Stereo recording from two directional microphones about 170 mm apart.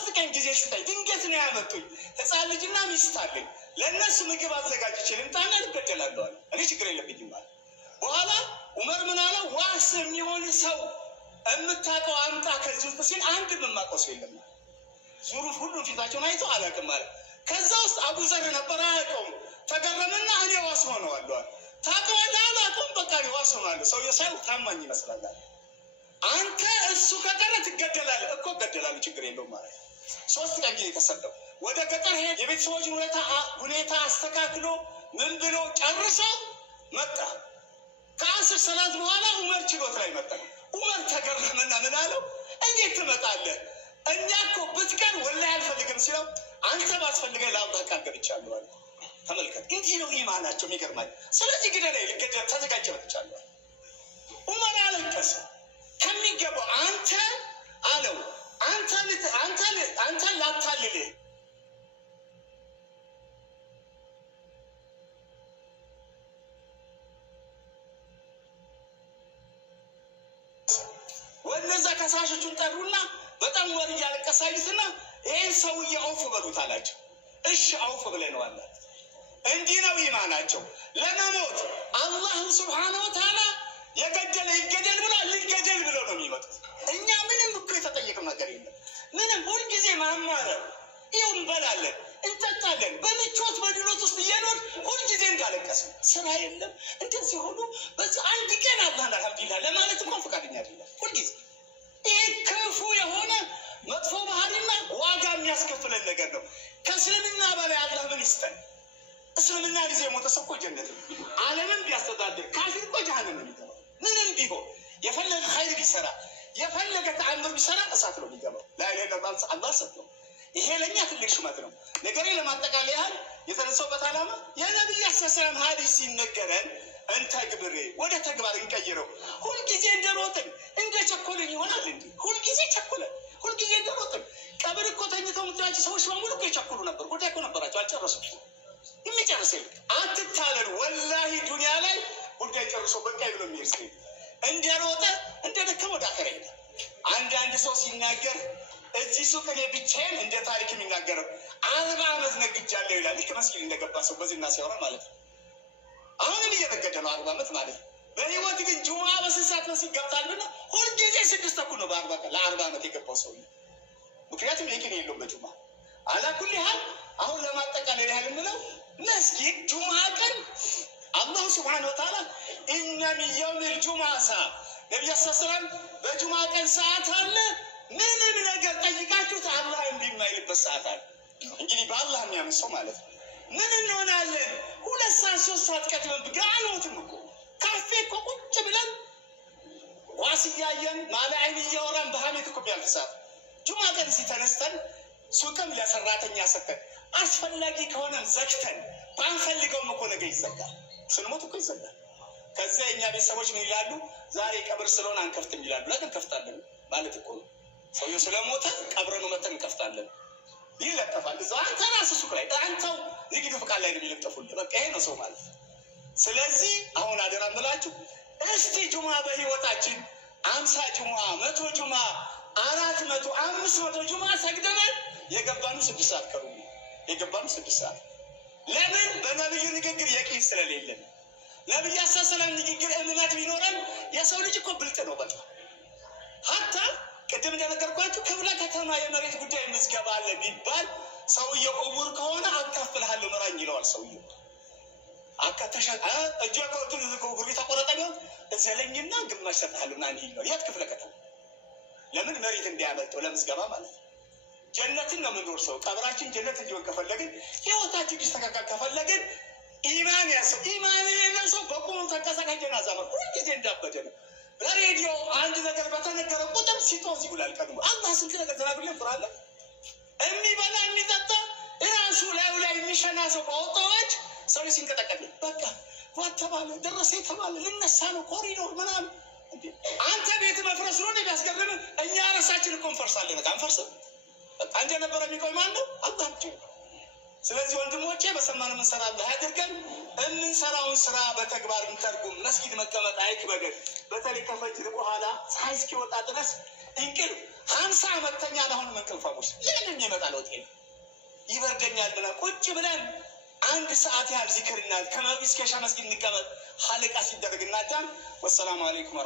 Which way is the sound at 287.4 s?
30° left (ahead or behind).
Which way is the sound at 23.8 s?
30° left (ahead or behind).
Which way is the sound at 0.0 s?
30° left (ahead or behind).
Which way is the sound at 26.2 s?
30° left (ahead or behind).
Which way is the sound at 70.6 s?
30° left (ahead or behind).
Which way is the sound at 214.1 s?
30° left (ahead or behind).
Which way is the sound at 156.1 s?
30° left (ahead or behind).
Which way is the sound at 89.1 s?
30° left (ahead or behind).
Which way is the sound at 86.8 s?
30° left (ahead or behind).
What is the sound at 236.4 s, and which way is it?
A woman's voice, 30° left (ahead or behind).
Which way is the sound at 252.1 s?
30° left (ahead or behind).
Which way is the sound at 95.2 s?
30° left (ahead or behind).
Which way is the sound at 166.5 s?
30° left (ahead or behind).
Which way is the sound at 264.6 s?
30° left (ahead or behind).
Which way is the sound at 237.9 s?
30° left (ahead or behind).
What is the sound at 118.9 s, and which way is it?
A man's voice, 30° left (ahead or behind).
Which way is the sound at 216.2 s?
30° left (ahead or behind).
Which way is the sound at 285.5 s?
35° left (ahead or behind).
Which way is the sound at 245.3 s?
30° left (ahead or behind).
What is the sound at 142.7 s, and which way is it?
A man's voice, 30° left (ahead or behind).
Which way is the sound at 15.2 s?
30° left (ahead or behind).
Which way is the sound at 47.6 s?
30° left (ahead or behind).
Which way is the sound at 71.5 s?
30° left (ahead or behind).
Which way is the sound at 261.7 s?
30° left (ahead or behind).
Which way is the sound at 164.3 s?
30° left (ahead or behind).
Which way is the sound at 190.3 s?
30° left (ahead or behind).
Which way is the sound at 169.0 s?
30° left (ahead or behind).